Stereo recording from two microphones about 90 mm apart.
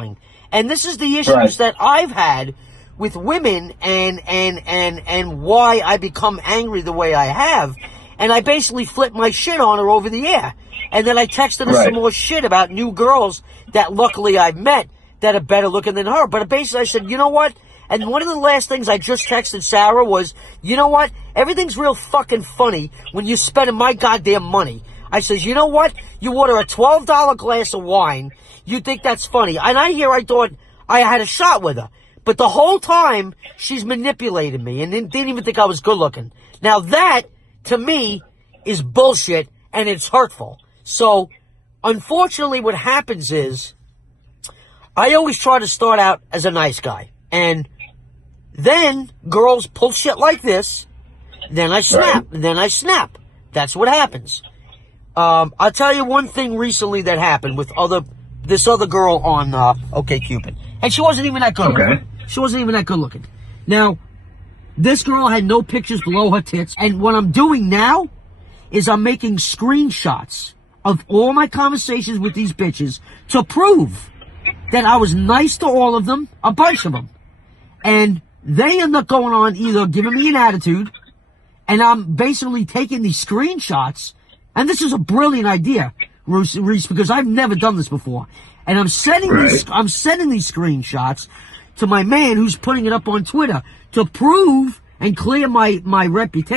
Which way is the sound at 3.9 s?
30° left (ahead or behind).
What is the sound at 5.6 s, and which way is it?
Speech, 25° left (ahead or behind).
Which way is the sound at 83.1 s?
15° left (ahead or behind).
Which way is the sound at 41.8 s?
25° left (ahead or behind).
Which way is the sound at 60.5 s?
20° left (ahead or behind).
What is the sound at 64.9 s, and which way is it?
Speech, 20° left (ahead or behind).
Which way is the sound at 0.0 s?
20° left (ahead or behind).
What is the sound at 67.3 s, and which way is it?
Speech, 20° left (ahead or behind).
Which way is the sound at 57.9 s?
20° left (ahead or behind).